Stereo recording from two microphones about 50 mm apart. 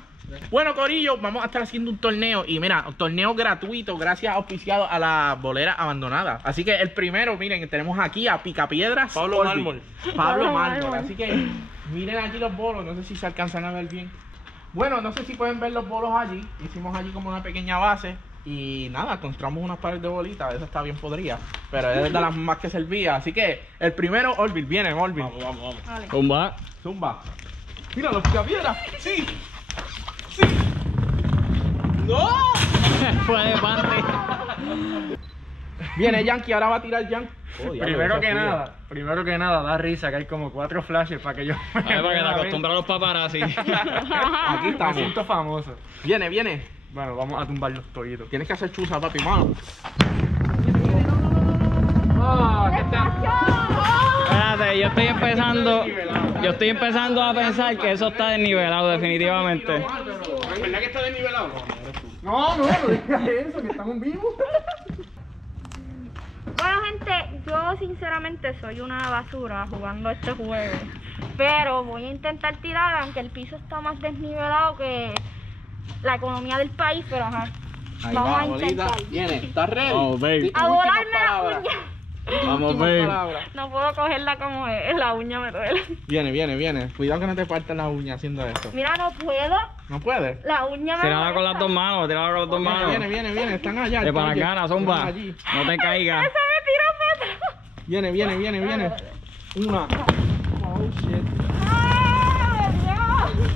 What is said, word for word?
Bueno, corillo, vamos a estar haciendo un torneo. Y mira, un torneo gratuito, gracias auspiciado a la bolera abandonada. Así que el primero, miren, tenemos aquí a Picapiedras Pablo Mármol. Pablo Mármol. Así que miren aquí los bolos, no sé si se alcanzan a ver bien. Bueno, no sé si pueden ver los bolos allí. Hicimos allí como una pequeña base. Y nada, construimos unas paredes de bolitas. Esa está bien podrida, pero es de las más que servía. Así que el primero, Orville, viene, Orville. Vamos, vamos, vamos. Vale. Zumba. Zumba. Mira los Picapiedras. Sí. Sí. ¡No! Fue de parte. Viene Yankee, ahora va a tirar Yankee. Oh, primero que nada, frío. primero que nada, da risa que hay como cuatro flashes para que yo me ver, para que te acostumbres a los paparazzi. Aquí está, me siento famoso. Viene, viene. Bueno, vamos a tumbar los tollitos. Tienes que hacer chuza, papi, mano. Oh, ¿qué está? Espérate, yo estoy empezando. Yo estoy empezando a pensar que eso está desnivelado, definitivamente. ¿Verdad que está desnivelado? No, no, no digas eso, que estamos vivos. Bueno, gente, yo sinceramente soy una basura jugando este juego. Pero voy a intentar tirar, aunque el piso está más desnivelado que la economía del país, pero ajá. Ahí vamos va, a intentar. Bolita. Viene, ¿estás ready? Vamos, baby. A volarme la uña. Vamos, baby. No puedo cogerla como es, la uña me duele. Viene, viene, viene. Cuidado que no te parten la uña haciendo esto. Mira, no puedo. ¿No puedes? La uña me Tírala con las dos manos, tírala con las dos manos. Viene, viene, viene, están allá. De para cara, zumba. No te caigas. Eso me tiró para atrás. Viene, viene, viene, viene. Una. Oh, shit.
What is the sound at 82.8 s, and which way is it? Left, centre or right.
Speech, right.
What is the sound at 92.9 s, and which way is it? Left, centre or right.
Speech, right.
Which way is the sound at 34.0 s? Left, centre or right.
Right.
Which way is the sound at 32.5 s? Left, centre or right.
Right.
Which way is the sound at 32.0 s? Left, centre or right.
Centre.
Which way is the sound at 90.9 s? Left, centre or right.
Right.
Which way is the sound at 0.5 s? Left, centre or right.
Right.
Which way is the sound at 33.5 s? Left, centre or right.
Centre.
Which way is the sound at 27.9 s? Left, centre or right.
Right.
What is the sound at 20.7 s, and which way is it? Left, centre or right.
Speech, right.